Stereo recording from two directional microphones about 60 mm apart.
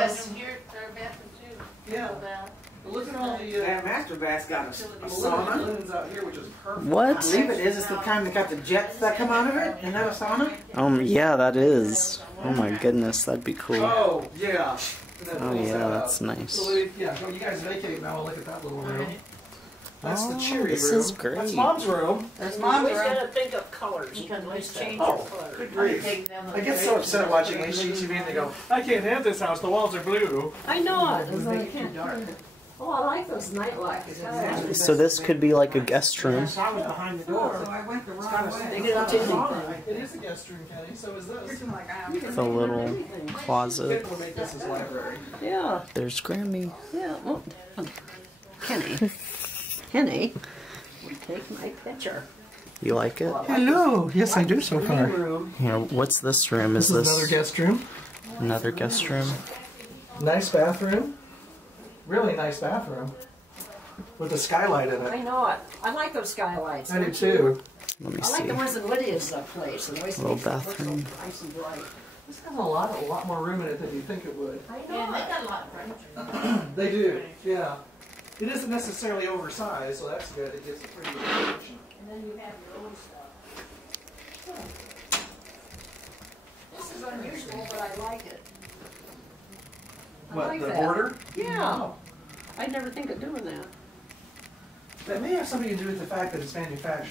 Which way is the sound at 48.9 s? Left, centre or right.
Left.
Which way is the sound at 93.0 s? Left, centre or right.
Centre.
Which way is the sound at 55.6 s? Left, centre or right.
Left.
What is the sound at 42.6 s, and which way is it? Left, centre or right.
Speech, centre.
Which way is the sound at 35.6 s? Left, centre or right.
Left.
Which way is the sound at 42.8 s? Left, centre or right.
Centre.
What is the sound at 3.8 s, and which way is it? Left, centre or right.
A man's voice, left.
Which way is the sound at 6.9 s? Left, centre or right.
Centre.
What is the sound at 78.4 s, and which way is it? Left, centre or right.
Speech, left.